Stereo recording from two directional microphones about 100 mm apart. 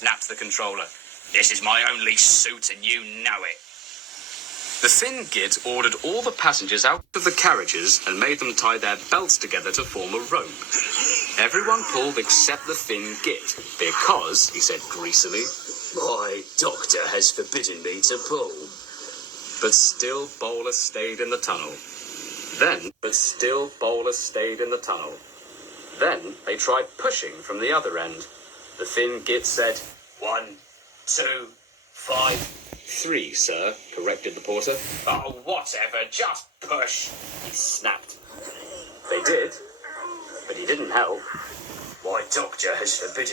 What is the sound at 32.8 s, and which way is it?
Speech, 90° right.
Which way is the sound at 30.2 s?
30° right (ahead or behind).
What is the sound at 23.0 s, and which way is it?
Speech, 50° right (ahead or behind).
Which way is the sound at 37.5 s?
70° right (ahead or behind).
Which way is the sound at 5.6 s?
20° left (ahead or behind).